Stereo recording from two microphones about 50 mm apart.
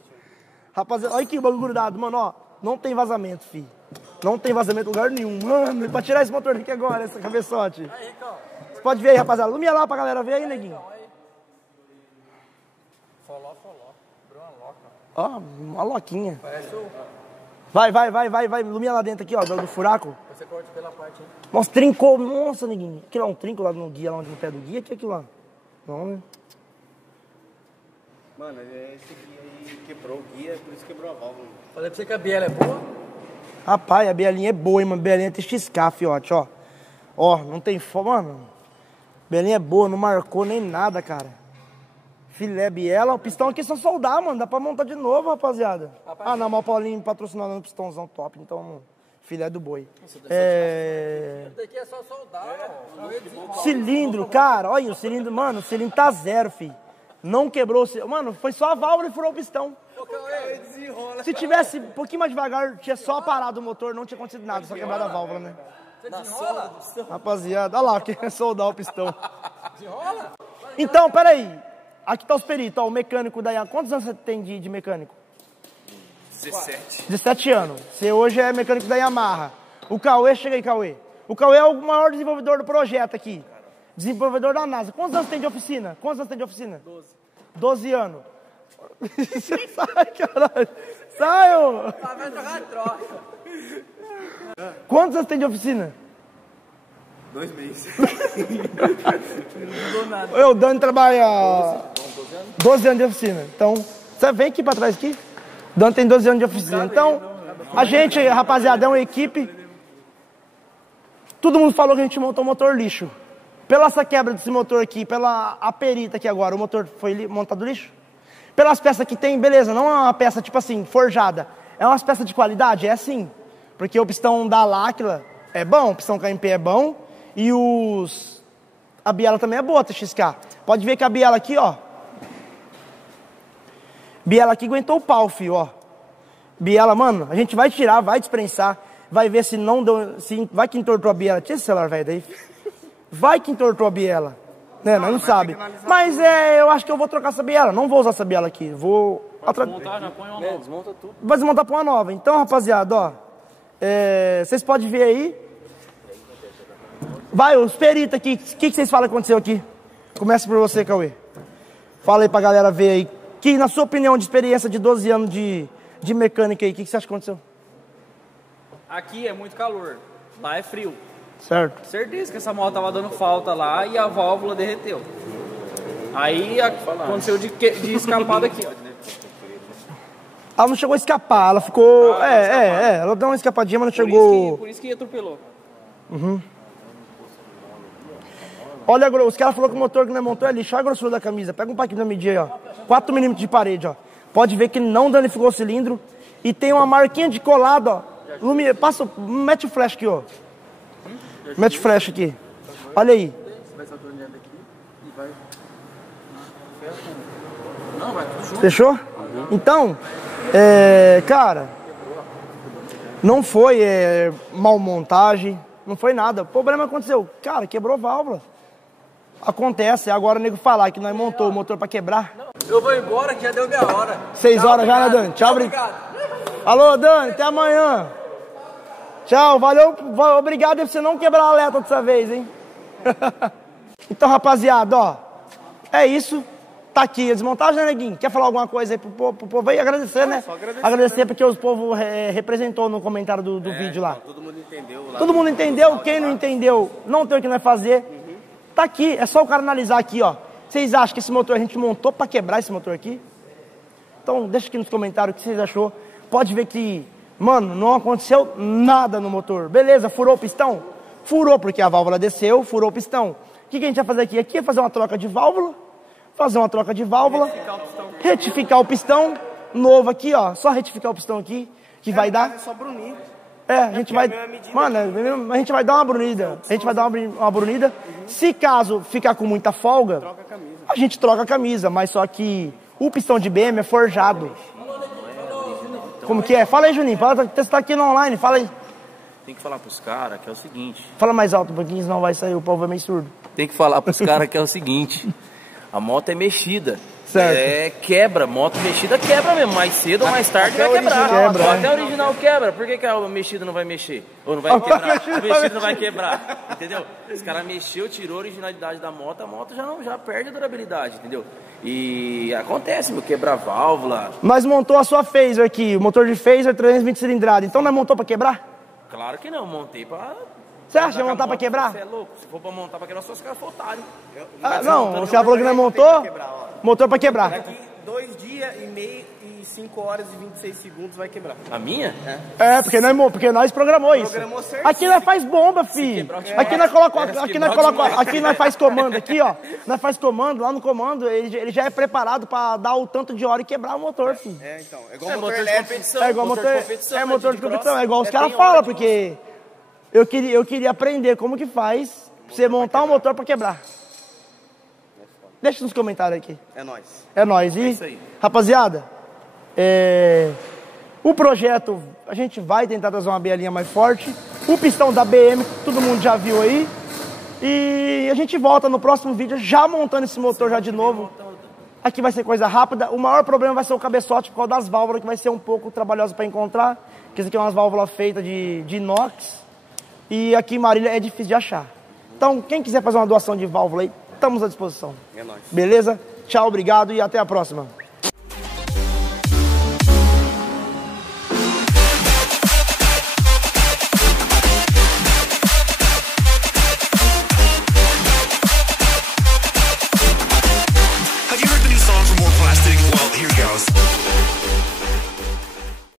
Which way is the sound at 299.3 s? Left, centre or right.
Right.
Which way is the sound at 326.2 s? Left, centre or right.
Right.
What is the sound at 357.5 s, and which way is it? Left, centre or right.
Speech, right.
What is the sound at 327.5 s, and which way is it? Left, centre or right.
A man's voice, right.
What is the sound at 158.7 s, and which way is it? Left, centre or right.
Speech, right.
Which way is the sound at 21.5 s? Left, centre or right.
Right.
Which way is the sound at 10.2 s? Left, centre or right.
Centre.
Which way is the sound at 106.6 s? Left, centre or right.
Right.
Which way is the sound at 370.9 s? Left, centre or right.
Right.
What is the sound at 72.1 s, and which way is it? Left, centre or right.
Speech, right.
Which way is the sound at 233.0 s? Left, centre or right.
Centre.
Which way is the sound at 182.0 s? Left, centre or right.
Centre.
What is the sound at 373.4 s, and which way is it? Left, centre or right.
A man's voice, centre.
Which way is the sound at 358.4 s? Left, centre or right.
Centre.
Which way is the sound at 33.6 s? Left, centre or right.
Centre.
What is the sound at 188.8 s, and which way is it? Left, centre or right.
A man's voice, right.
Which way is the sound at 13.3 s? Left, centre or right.
Left.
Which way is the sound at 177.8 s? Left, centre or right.
Left.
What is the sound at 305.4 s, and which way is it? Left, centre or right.
A man's voice, right.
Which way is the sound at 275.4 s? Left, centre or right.
Left.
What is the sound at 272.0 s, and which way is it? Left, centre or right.
A man's voice, centre.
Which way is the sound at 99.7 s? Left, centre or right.
Centre.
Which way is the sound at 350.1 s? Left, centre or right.
Left.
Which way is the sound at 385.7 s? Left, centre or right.
Centre.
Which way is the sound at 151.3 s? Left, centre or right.
Right.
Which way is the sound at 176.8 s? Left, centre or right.
Centre.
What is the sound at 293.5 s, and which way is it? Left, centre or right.
A man's voice, right.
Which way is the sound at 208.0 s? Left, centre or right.
Left.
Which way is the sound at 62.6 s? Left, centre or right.
Centre.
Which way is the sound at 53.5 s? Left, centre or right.
Right.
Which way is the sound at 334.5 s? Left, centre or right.
Centre.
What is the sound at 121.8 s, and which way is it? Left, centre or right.
A man's voice, right.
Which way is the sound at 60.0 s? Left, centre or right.
Centre.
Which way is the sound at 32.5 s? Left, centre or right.
Centre.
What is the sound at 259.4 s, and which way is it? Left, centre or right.
A man's voice, right.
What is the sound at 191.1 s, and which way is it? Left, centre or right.
A man's voice, right.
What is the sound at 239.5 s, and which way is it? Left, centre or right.
A man's voice, centre.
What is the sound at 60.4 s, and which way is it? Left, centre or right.
Music, left.